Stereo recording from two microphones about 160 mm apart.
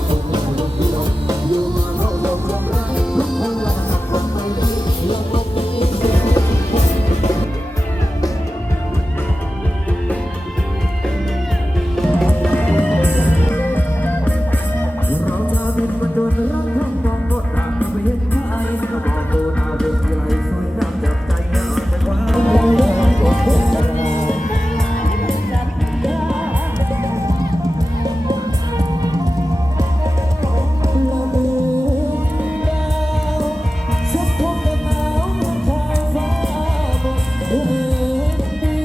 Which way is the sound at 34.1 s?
Centre (ahead or behind).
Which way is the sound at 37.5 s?
Centre (ahead or behind).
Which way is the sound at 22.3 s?
Centre (ahead or behind).